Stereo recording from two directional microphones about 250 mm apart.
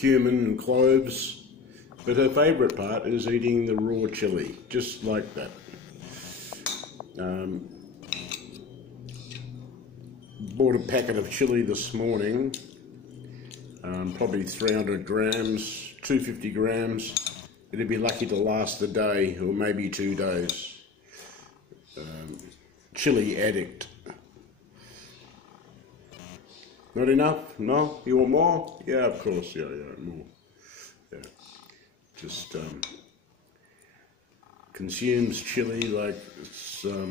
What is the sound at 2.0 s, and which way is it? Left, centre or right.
A man's voice, right.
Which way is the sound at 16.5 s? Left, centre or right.
Right.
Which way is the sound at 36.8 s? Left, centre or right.
Right.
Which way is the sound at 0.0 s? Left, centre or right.
Right.